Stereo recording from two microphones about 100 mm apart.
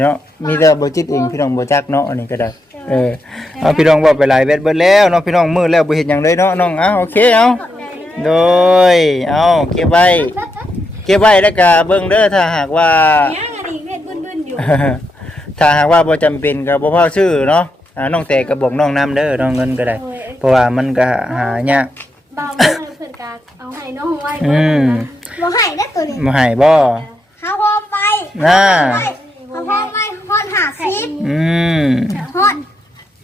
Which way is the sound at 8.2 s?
5° right (ahead or behind).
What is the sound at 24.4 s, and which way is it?
Speech, 5° right (ahead or behind).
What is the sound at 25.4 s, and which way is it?
A child's voice, 35° left (ahead or behind).